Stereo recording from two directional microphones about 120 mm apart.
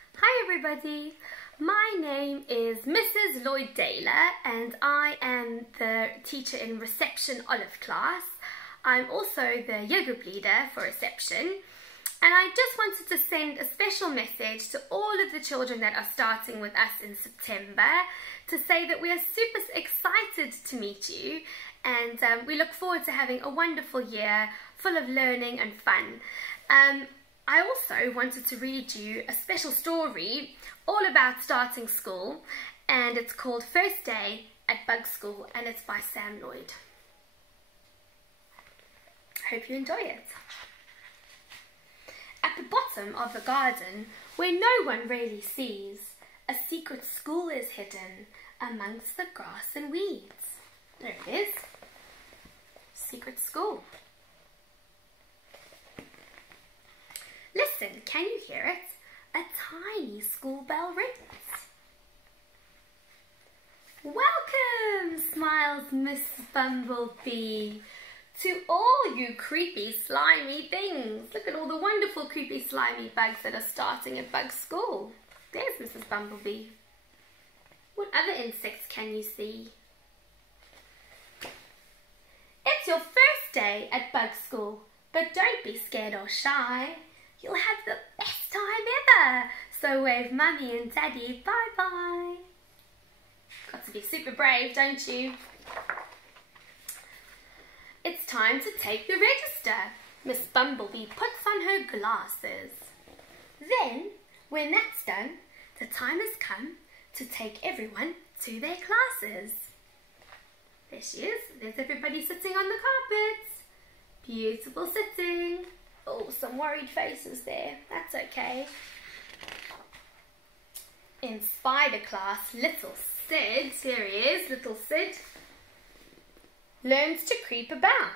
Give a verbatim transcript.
Hi everybody, my name is Missus Lloyd-Daler and I am the teacher in Reception Olive class. I'm also the year group leader for Reception, and I just wanted to send a special message to all of the children that are starting with us in September to say that we are super excited to meet you, and um, we look forward to having a wonderful year full of learning and fun. Um, I also wanted to read you a special story all about starting school, and it's called First Day at Bug School, and it's by Sam Lloyd. Hope you enjoy it. At the bottom of the garden, where no one really sees, a secret school is hidden amongst the grass and weeds. There it is. Secret school. Listen, can you hear it? A tiny school bell rings. Welcome, smiles Miss Bumblebee, to all you creepy, slimy things. Look at all the wonderful, creepy, slimy bugs that are starting at Bug School. There's Missus Bumblebee. What other insects can you see? It's your first day at Bug School, but don't be scared or shy. You'll have the best time ever. So wave Mummy and Daddy bye-bye. Got to be super brave, don't you? It's time to take the register. Miss Bumblebee puts on her glasses. Then, when that's done, the time has come to take everyone to their classes. There she is. There's everybody sitting on the carpet. Beautiful sitting. Oh, some worried faces there. That's okay. In Spider class, little Sid, here he is, little Sid, learns to creep about.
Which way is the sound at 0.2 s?
15° left (ahead or behind).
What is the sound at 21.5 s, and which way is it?
A woman's voice, 15° left (ahead or behind).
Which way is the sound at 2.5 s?
15° left (ahead or behind).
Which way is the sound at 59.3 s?
20° left (ahead or behind).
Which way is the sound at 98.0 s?
15° left (ahead or behind).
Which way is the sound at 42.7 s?
15° left (ahead or behind).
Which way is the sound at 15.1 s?
15° left (ahead or behind).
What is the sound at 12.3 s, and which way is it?
Speech, 10° left (ahead or behind).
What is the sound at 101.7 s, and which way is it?
A woman's voice, 15° left (ahead or behind).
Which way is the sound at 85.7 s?
15° left (ahead or behind).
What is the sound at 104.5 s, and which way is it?
A woman's voice, 15° left (ahead or behind).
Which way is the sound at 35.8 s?
20° left (ahead or behind).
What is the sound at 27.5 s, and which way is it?
A woman's voice, 10° left (ahead or behind).